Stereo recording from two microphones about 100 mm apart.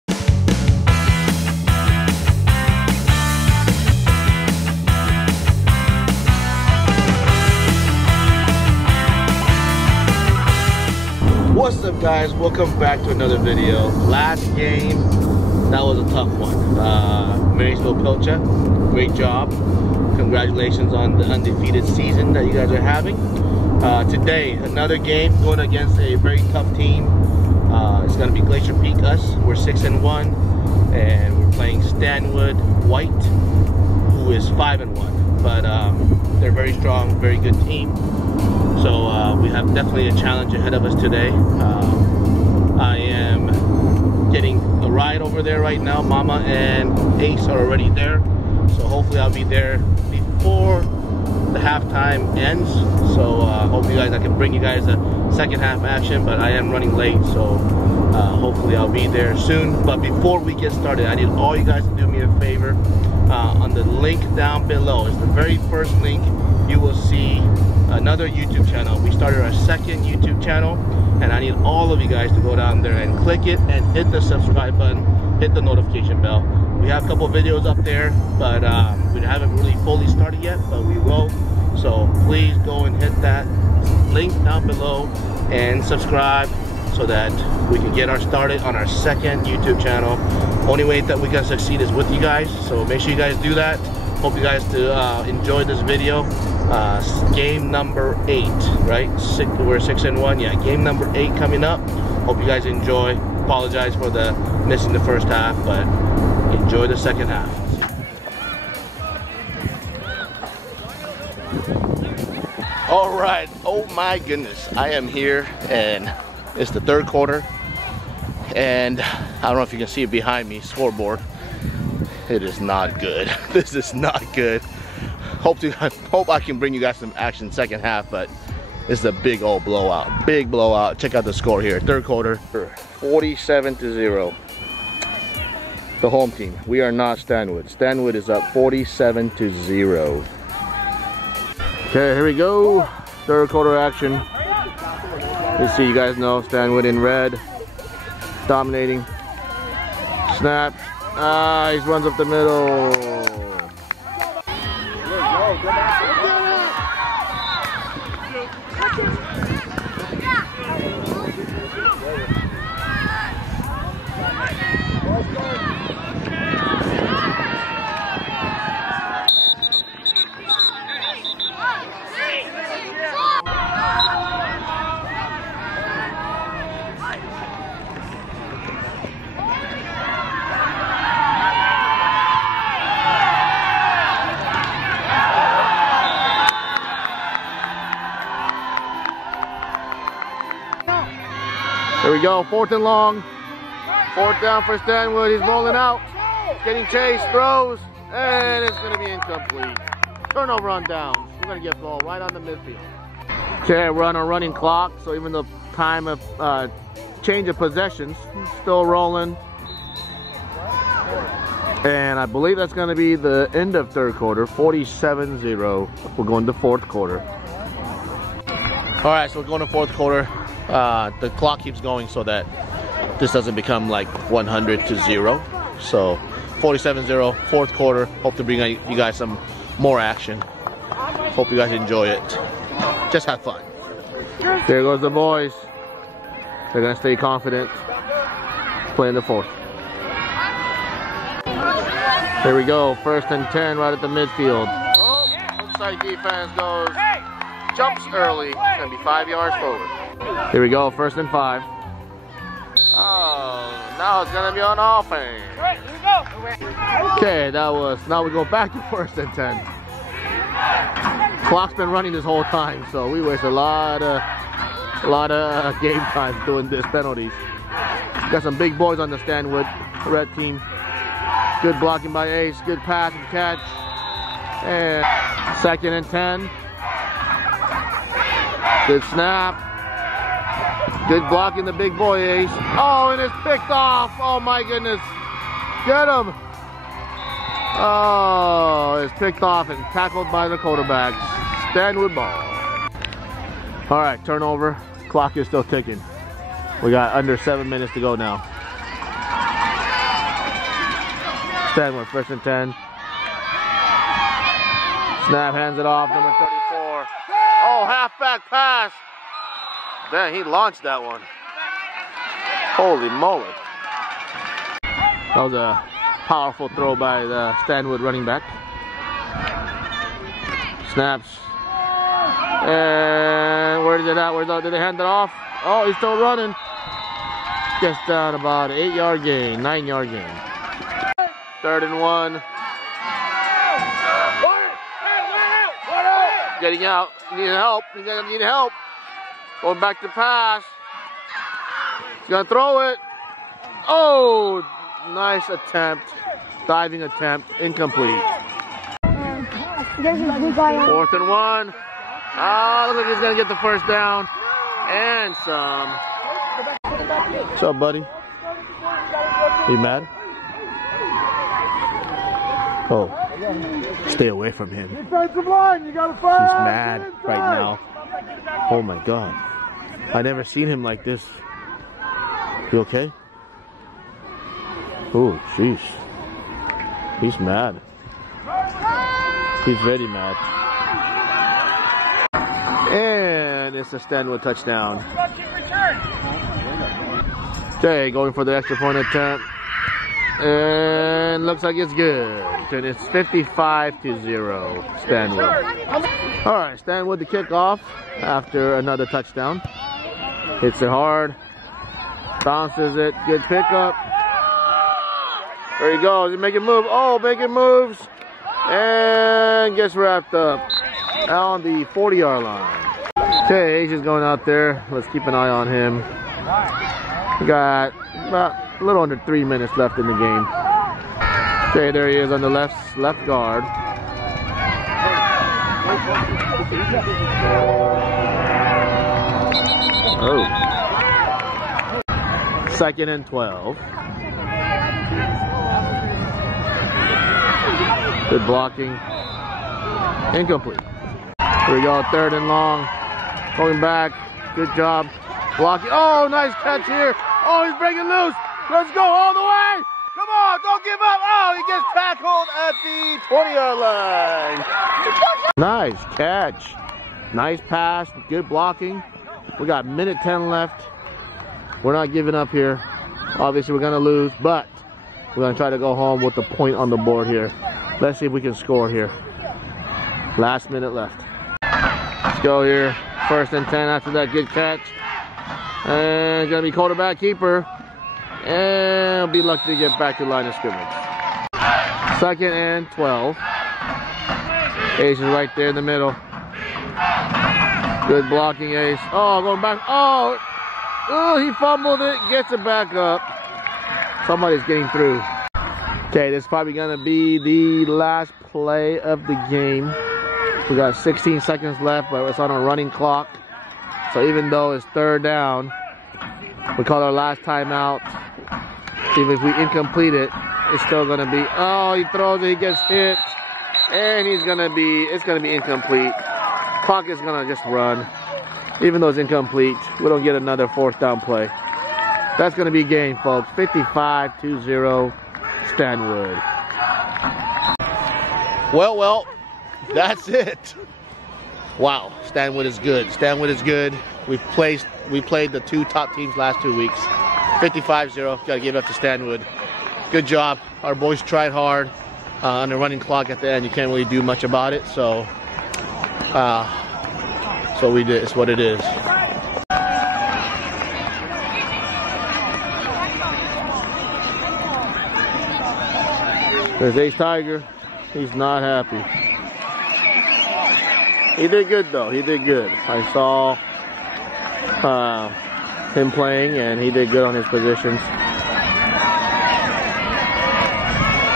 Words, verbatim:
What's up, guys? Welcome back to another video. Last game, that was a tough one. Uh, Marysville Pilcher, great job. Congratulations on the undefeated season that you guys are having. Uh, today, another game going against a very tough team. Uh, it's going to be Glacier Peak, us. We're six and one, and we're playing Stanwood White, who is five and one. But um, they're a very strong, very good team. So uh, we have definitely a challenge ahead of us today. Uh, I am getting a ride over there right now. Mama and Ace are already there. So hopefully I'll be there before the halftime ends. So uh, hopefully guys, I can bring you guys a second half action, but I am running late. So uh, hopefully I'll be there soon. But before we get started, I need all you guys to do me a favor. Uh, on the link down below, it's the very first link, you will see another YouTube channel. We started our second YouTube channel, and I need all of you guys to go down there and click it and hit the subscribe button, hit the notification bell. We have a couple videos up there, but um, we haven't really fully started yet, but we will. So please go and hit that link down below and subscribe so that we can get our started on our second YouTube channel. Only way that we can succeed is with you guys, so make sure you guys do that. Hope you guys to uh, enjoy this video. Uh, game number eight, right? Six, we're six and one. Yeah, game number eight coming up. Hope you guys enjoy. Apologize for the missing the first half, but enjoy the second half. All right. Oh my goodness, I am here, and it's the third quarter, and I don't know if you can see it behind me. Scoreboard. It is not good. This is not good. Hope to hope I can bring you guys some action second half, but it's a big old blowout. Big blowout. Check out the score here. Third quarter, forty-seven to zero. The home team. We are not Stanwood. Stanwood is up forty-seven to zero. Okay, here we go. Third quarter action. Let's see, you guys know Stanwood in red, dominating. Snap. Ah, he runs up the middle. Here we go, fourth and long. Fourth down for Stanwood. He's rolling out. Getting chased, throws, and it's going to be incomplete. Turnover on downs. We're going to get ball right on the midfield. Okay, we're on a running clock, so even the time of uh, change of possessions, still rolling. And I believe that's going to be the end of third quarter, forty-seven zero. We're going to fourth quarter. All right, so we're going to fourth quarter. Uh, the clock keeps going so that this doesn't become like one hundred to zero. So forty-seven zero, fourth quarter. Hope to bring you guys some more action. Hope you guys enjoy it. Just have fun. There goes the boys. They're gonna stay confident. Playing the fourth. Here we go. First and ten right at the midfield. Oh, outside defense goes. Jumps early. It's gonna be five yards forward. Here we go, first and five. Oh, now it's gonna be on offense. Okay, that was, now we go back to first and ten. Clock's been running this whole time, so we waste a lot of, a lot of uh, game time doing this penalties. Got some big boys on the Stanwood red team. Good blocking by Ace, good pass and catch. And second and ten. Good snap. Good blocking the big boy Ace. Oh, and it's picked off. Oh my goodness. Get him. Oh, it's picked off and tackled by the quarterback. Stanwood ball. All right, turnover. Clock is still ticking. We got under seven minutes to go now. Stanwood, first and ten. Snap, hands it off, number thirty-four. Oh, halfback pass. Damn, he launched that one. Holy moly. That was a powerful throw by the Stanwood running back. Snaps. And where is it at? Where's that? Did they hand it off? Oh, he's still running. Gets down about an eight yard gain, nine yard gain. Third and one. Getting out. Need help. He's gonna need help. Going back to pass. He's gonna throw it. Oh, nice attempt. Diving attempt. Incomplete. Fourth and one. Oh, looks like he's gonna get the first down. And some. What's up, buddy? You mad? Oh, stay away from him. Defensive line, you gotta fight. He's mad right now. Oh my God, I never seen him like this. You okay? Oh, jeez. He's mad. He's very mad. And it's a Stanwood touchdown. Okay, going for the extra point attempt. And looks like it's good. And it's fifty-five to zero, Stanwood. All right, Stanwood to kick off after another touchdown. Hits it hard. Bounces it. Good pickup. There he goes. He's making move. Oh, making moves. And gets wrapped up on the forty yard line. Okay, Asia's going out there. Let's keep an eye on him. We got about a little under three minutes left in the game. Okay, there he is on the left left guard. Oh. Second and twelve. Good blocking. Incomplete. Here we go, third and long. Going back. Good job. Blocking. Oh, nice catch here. Oh, he's breaking loose. Let's go all the way. Come on, don't give up. Oh, he gets tackled at the twenty yard line. Nice catch. Nice pass. Good blocking. We got minute ten left. We're not giving up here. Obviously, we're going to lose, but we're going to try to go home with the point on the board here. Let's see if we can score here. Last minute left. Let's go here. First and ten after that good catch. And going to be quarterback keeper. And be lucky to get back to the line of scrimmage. Second and twelve. Ace is right there in the middle. Good blocking, Ace. Oh, going back. Oh, oh, he fumbled it. Gets it back up. Somebody's getting through. Okay, this is probably going to be the last play of the game. We got sixteen seconds left, but it's on a running clock. So even though it's third down, we call our last timeout. Even if we incomplete it, it's still going to be, oh, he throws it, he gets hit. And he's going to be, it's going to be incomplete. Clock is going to just run. Even though it's incomplete, we don't get another fourth down play. That's going to be game, folks. fifty-five to zero, Stanwood. Well, well, that's it. Wow, Stanwood is good. Stanwood is good. We've placed, we played the two top teams last two weeks. fifty-five zero, got to give it up to Stanwood. Good job. Our boys tried hard uh, on the running clock at the end. You can't really do much about it, so uh, so we did. It's what it is. There's Ace Tiger. He's not happy. He did good though. He did good. I saw uh, him playing, and he did good on his positions.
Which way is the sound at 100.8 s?
Centre (ahead or behind).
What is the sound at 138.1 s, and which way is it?
Speech, 35° left (ahead or behind).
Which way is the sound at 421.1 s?
15° left (ahead or behind).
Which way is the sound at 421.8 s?
35° left (ahead or behind).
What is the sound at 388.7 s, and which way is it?
Fowl, 10° left (ahead or behind).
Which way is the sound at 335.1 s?
30° left (ahead or behind).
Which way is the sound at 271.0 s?
20° left (ahead or behind).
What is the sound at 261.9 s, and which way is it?
Speech, 25° left (ahead or behind).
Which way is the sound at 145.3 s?
40° left (ahead or behind).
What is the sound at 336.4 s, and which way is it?
Speech, 20° left (ahead or behind).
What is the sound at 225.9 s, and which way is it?
Speech, 5° right (ahead or behind).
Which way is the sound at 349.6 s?
20° left (ahead or behind).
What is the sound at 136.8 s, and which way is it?
Speech, 5° right (ahead or behind).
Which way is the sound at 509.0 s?
20° left (ahead or behind).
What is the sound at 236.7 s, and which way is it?
Speech, 30° left (ahead or behind).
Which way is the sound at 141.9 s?
30° left (ahead or behind).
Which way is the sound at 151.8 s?
35° left (ahead or behind).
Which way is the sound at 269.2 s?
25° left (ahead or behind).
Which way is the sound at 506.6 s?
25° left (ahead or behind).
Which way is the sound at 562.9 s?
25° left (ahead or behind).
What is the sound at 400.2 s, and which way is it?
Speech, 20° left (ahead or behind).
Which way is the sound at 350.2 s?
20° left (ahead or behind).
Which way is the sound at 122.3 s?
Centre (ahead or behind).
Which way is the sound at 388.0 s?
35° left (ahead or behind).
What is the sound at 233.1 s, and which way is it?
Speech, centre (ahead or behind).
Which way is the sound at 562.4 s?
45° left (ahead or behind).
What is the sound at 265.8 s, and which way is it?
Speech, 25° left (ahead or behind).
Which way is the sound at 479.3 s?
20° left (ahead or behind).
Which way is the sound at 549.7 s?
15° left (ahead or behind).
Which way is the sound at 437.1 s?
20° left (ahead or behind).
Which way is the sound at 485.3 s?
30° left (ahead or behind).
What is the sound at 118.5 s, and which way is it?
Speech, centre (ahead or behind).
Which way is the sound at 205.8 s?
35° left (ahead or behind).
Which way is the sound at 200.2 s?
20° left (ahead or behind).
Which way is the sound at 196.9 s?
20° left (ahead or behind).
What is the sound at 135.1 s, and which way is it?
Music, 35° left (ahead or behind).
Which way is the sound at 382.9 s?
20° left (ahead or behind).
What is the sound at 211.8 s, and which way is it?
Speech, 35° left (ahead or behind).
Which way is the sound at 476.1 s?
35° left (ahead or behind).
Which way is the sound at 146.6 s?
30° left (ahead or behind).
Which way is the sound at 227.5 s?
35° left (ahead or behind).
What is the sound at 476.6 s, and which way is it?
Speech, 35° left (ahead or behind).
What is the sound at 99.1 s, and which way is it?
Speech, 90° left.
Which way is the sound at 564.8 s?
15° left (ahead or behind).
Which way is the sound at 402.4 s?
20° left (ahead or behind).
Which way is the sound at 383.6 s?
40° left (ahead or behind).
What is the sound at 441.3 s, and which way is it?
A man's voice, 15° left (ahead or behind).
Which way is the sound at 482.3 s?
35° left (ahead or behind).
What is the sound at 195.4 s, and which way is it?
Speech, 35° left (ahead or behind).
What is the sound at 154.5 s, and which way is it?
Run, 25° right (ahead or behind).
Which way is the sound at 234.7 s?
25° left (ahead or behind).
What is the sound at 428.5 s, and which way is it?
Vehicle, 20° left (ahead or behind).